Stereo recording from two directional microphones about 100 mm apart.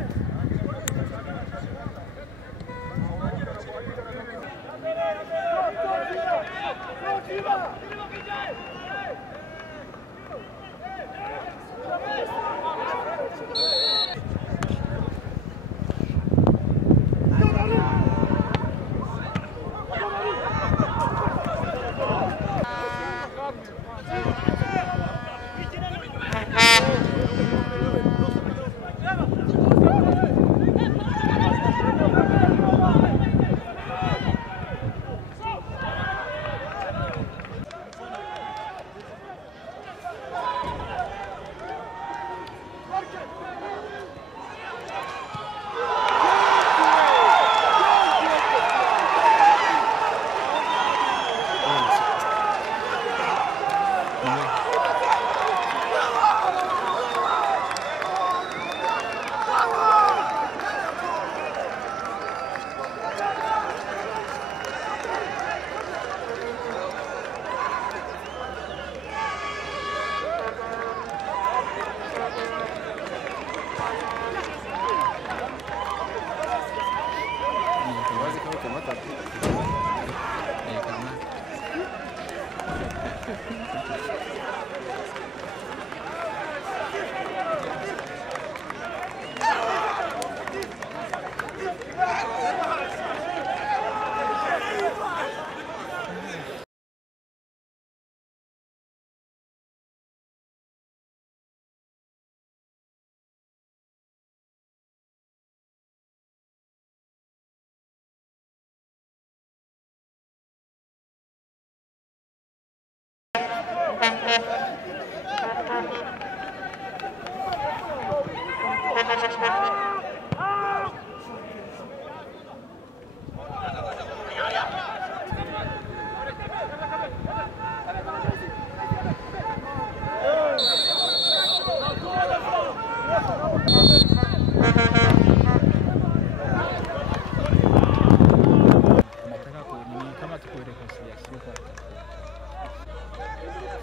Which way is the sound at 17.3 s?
25° right (ahead or behind).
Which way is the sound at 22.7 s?
Centre (ahead or behind).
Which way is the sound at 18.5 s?
5° right (ahead or behind).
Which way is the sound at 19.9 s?
30° right (ahead or behind).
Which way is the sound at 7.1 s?
20° left (ahead or behind).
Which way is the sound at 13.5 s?
Centre (ahead or behind).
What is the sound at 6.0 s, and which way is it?
Run, 5° left (ahead or behind).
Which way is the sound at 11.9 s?
35° left (ahead or behind).